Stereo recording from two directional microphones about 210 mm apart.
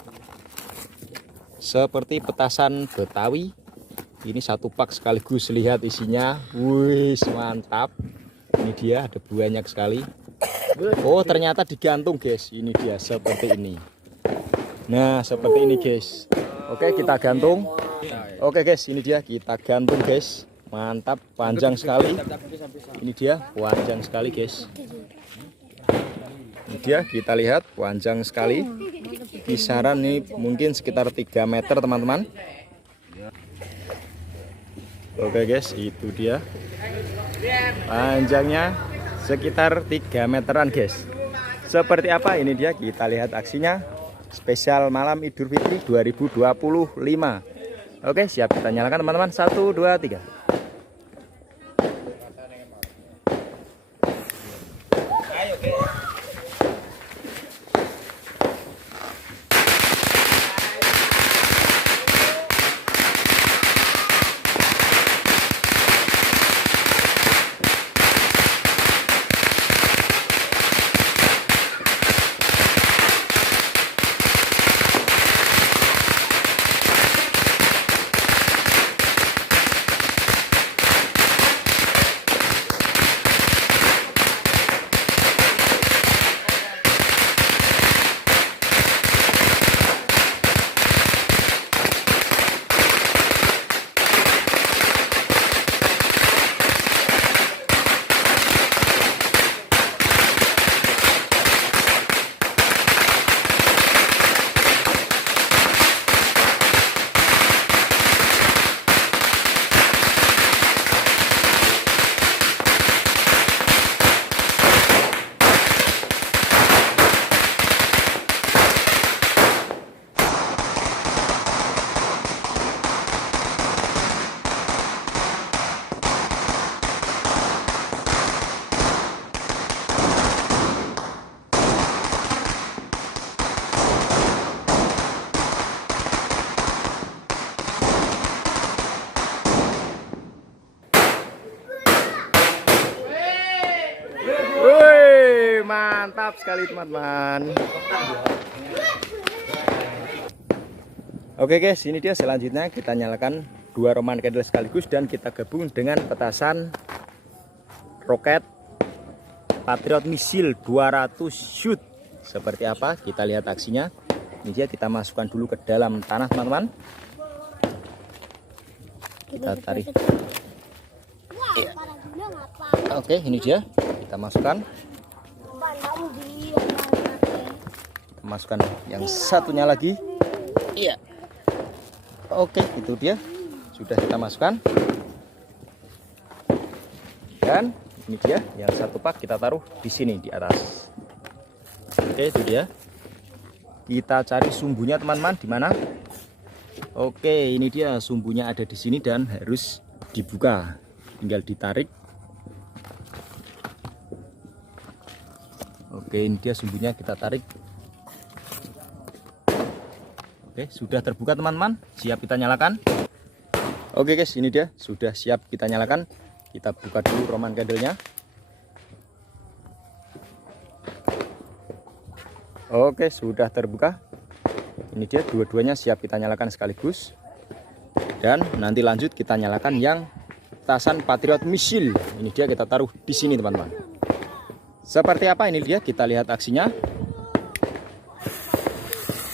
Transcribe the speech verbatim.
Seperti petasan Betawi. Ini satu pak sekaligus, lihat isinya. Wih, mantap. Ini dia, ada banyak sekali. Oh, ternyata digantung guys. Ini dia seperti ini. Nah, seperti ini guys. Oke, kita gantung. Oke guys, ini dia kita gantung guys. Mantap, panjang sekali. Ini dia, panjang sekali guys. Ini dia, kita lihat panjang sekali. Kisaran ini mungkin sekitar tiga meter teman-teman. Oke guys, itu dia. Panjangnya sekitar tiga meteran guys. Seperti apa ini dia, kita lihat aksinya. Spesial malam Idul Fitri dua ribu dua puluh lima. Oke, siap, kita nyalakan teman-teman. Satu, dua, tiga. Mantap sekali teman-teman. Oke guys, ini dia selanjutnya kita nyalakan dua Roman candle sekaligus dan kita gabung dengan petasan roket Patriot Missile dua ratus shoot. Seperti apa? Kita lihat aksinya. Ini dia, kita masukkan dulu ke dalam tanah teman-teman. Kita tarik. Oke, ini dia. Kita masukkan. Kita masukkan yang satunya lagi. Iya. Oke, itu dia. Sudah kita masukkan. Dan ini dia, yang satu pak kita taruh di sini di atas. Oke, itu dia. Kita cari sumbunya teman-teman, di mana? Oke, ini dia sumbunya ada di sini dan harus dibuka. Tinggal ditarik. Oke, ini dia sumbunya, kita tarik. Oke, sudah terbuka teman-teman. Siap kita nyalakan. Oke guys, ini dia sudah siap kita nyalakan. Kita buka dulu Roman candle-nya. Oke, sudah terbuka. Ini dia dua-duanya siap kita nyalakan sekaligus. Dan nanti lanjut kita nyalakan yang petasan Patriot Missile. Ini dia kita taruh di sini teman-teman. Seperti apa ini dia, kita lihat aksinya.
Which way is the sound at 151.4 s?
10° right (ahead or behind).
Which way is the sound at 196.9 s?
20° right (ahead or behind).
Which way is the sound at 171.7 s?
30° right (ahead or behind).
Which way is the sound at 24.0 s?
25° right (ahead or behind).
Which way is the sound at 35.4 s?
Centre (ahead or behind).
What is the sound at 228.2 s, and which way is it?
Speech, 20° right (ahead or behind).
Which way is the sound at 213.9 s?
20° right (ahead or behind).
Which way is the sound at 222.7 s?
10° right (ahead or behind).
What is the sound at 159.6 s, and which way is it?
Speech, 10° right (ahead or behind).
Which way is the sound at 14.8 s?
30° right (ahead or behind).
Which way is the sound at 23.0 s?
20° right (ahead or behind).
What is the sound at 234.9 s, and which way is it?
Speech, 15° right (ahead or behind).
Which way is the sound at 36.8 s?
45° right (ahead or behind).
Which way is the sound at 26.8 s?
15° right (ahead or behind).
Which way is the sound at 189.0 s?
10° right (ahead or behind).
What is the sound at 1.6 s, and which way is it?
Speech, 25° right (ahead or behind).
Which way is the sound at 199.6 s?
75° right (ahead or behind).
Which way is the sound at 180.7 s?
25° right (ahead or behind).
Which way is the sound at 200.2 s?
20° right (ahead or behind).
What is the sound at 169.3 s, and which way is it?
Speech, 15° right (ahead or behind).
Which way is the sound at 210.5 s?
20° right (ahead or behind).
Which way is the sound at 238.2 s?
10° left (ahead or behind).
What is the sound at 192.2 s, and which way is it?
Speech, 25° right (ahead or behind).